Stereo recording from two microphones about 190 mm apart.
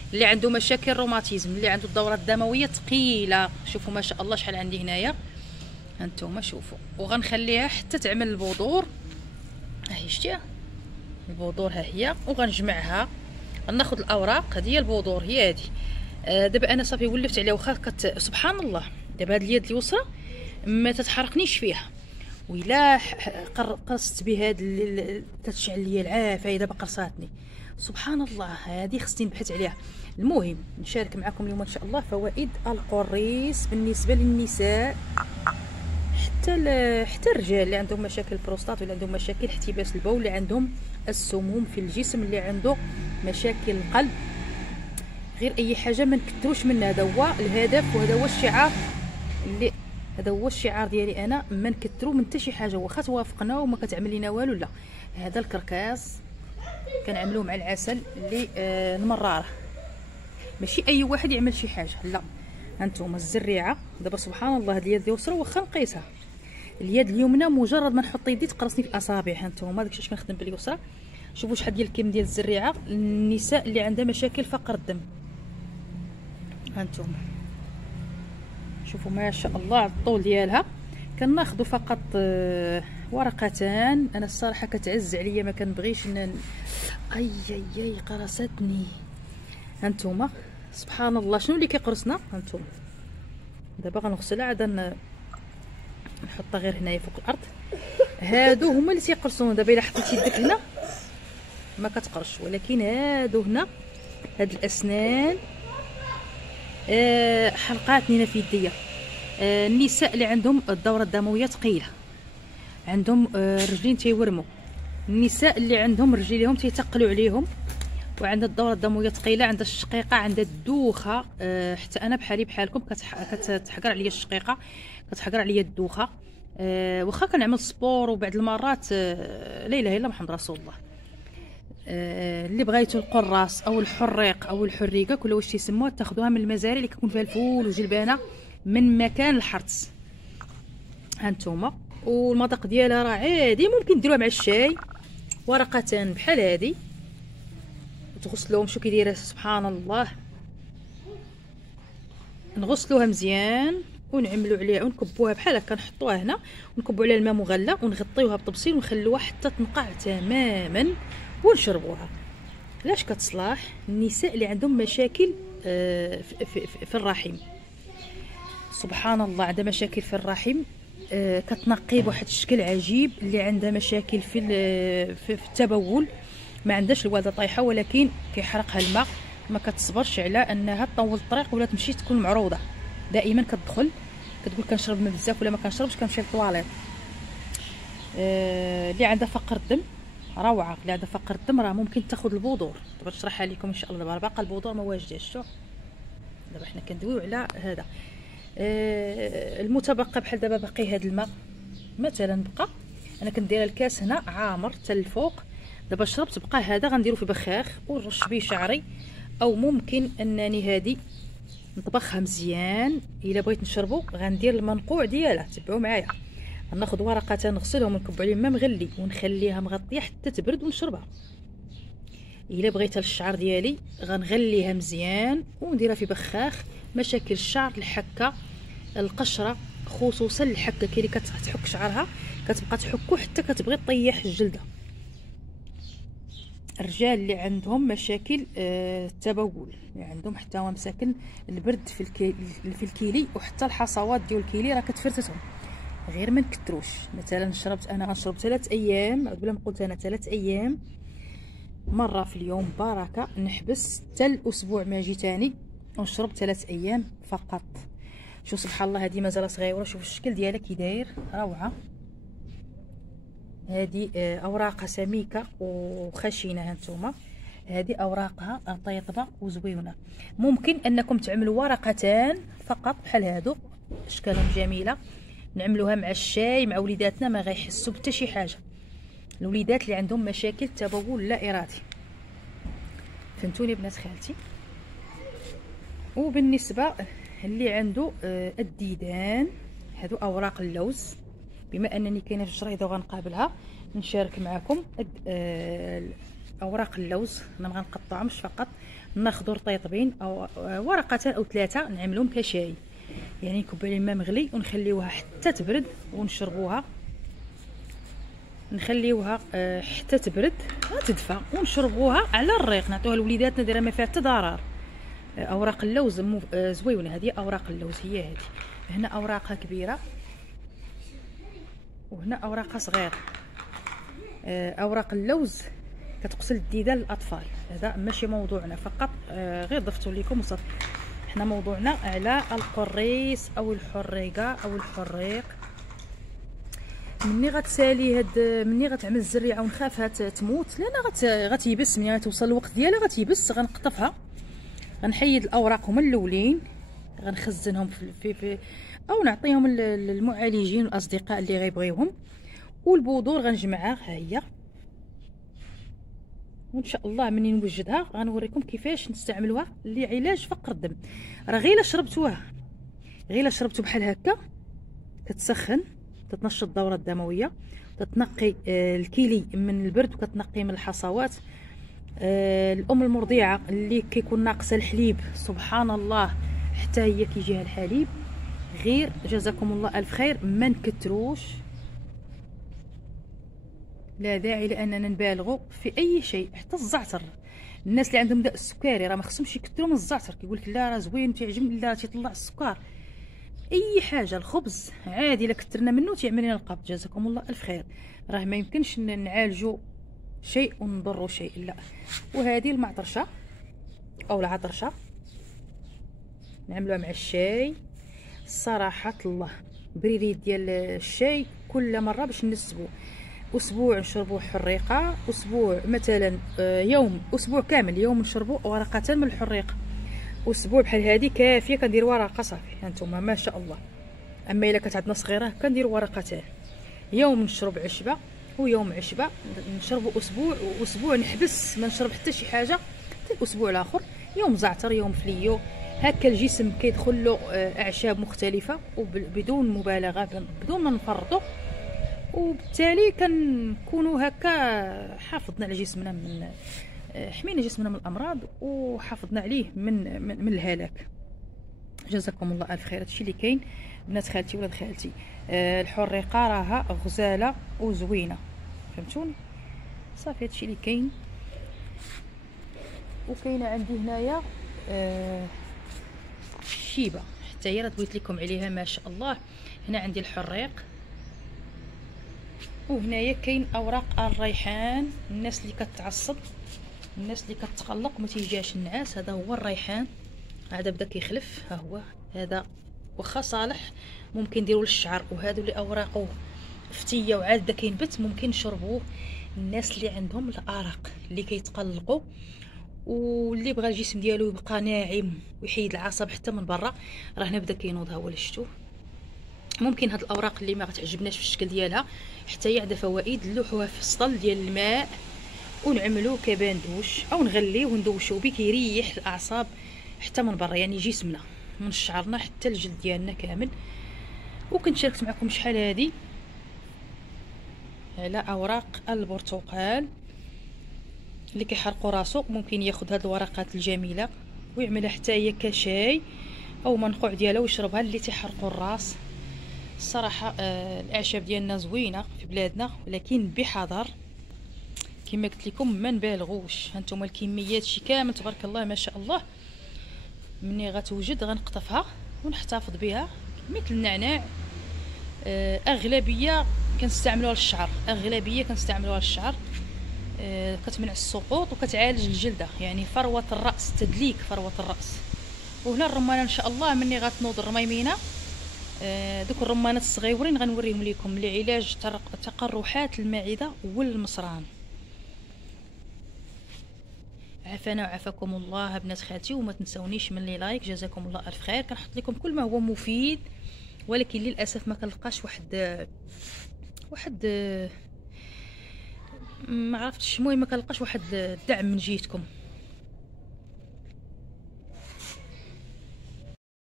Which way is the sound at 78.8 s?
10° left (ahead or behind).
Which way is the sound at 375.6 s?
10° left (ahead or behind).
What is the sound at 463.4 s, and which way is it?
Speech, 15° left (ahead or behind).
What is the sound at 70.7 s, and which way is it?
Speech, 5° left (ahead or behind).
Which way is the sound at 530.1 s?
Centre (ahead or behind).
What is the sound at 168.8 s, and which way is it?
Speech, 10° left (ahead or behind).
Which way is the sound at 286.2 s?
10° left (ahead or behind).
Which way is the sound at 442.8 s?
10° left (ahead or behind).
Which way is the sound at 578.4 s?
Centre (ahead or behind).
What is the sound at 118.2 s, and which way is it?
Speech, 5° left (ahead or behind).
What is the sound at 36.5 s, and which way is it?
Speech, 10° left (ahead or behind).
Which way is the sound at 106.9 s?
5° left (ahead or behind).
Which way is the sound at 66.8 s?
15° left (ahead or behind).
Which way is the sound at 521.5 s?
5° left (ahead or behind).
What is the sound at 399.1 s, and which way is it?
Speech, 10° left (ahead or behind).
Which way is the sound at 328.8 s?
5° left (ahead or behind).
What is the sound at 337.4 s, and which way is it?
Speech, 15° left (ahead or behind).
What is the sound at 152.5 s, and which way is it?
Speech, centre (ahead or behind).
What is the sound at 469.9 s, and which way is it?
A woman's voice, centre (ahead or behind).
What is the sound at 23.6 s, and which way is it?
A woman's voice, 5° left (ahead or behind).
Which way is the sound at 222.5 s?
5° left (ahead or behind).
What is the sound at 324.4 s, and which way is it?
A woman's voice, 10° left (ahead or behind).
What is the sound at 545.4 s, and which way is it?
Speech, 5° right (ahead or behind).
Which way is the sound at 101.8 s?
5° left (ahead or behind).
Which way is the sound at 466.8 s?
5° left (ahead or behind).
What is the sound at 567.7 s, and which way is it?
Speech, centre (ahead or behind).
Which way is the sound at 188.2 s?
5° right (ahead or behind).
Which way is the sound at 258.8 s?
15° left (ahead or behind).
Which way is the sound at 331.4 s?
5° left (ahead or behind).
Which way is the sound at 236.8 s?
10° left (ahead or behind).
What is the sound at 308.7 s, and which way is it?
Speech, 5° left (ahead or behind).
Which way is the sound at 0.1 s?
5° left (ahead or behind).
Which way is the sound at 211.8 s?
5° left (ahead or behind).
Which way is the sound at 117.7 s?
65° left (ahead or behind).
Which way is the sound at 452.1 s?
15° left (ahead or behind).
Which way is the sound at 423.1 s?
10° left (ahead or behind).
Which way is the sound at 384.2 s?
10° left (ahead or behind).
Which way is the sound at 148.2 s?
5° left (ahead or behind).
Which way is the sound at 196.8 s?
Centre (ahead or behind).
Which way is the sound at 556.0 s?
5° right (ahead or behind).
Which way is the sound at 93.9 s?
10° left (ahead or behind).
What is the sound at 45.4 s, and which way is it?
Speech, 10° left (ahead or behind).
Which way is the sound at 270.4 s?
10° left (ahead or behind).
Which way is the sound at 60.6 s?
15° left (ahead or behind).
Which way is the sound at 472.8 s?
5° left (ahead or behind).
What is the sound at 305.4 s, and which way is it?
A woman's voice, 10° left (ahead or behind).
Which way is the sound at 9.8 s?
5° left (ahead or behind).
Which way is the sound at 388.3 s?
15° left (ahead or behind).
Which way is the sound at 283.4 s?
15° left (ahead or behind).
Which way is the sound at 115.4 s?
20° left (ahead or behind).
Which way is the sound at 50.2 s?
5° left (ahead or behind).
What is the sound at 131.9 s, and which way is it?
A woman's voice, 5° left (ahead or behind).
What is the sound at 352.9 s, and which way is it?
Speech, 20° left (ahead or behind).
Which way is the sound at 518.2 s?
5° left (ahead or behind).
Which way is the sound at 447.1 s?
5° left (ahead or behind).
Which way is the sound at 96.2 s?
10° left (ahead or behind).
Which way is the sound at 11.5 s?
5° left (ahead or behind).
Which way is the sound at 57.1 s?
10° left (ahead or behind).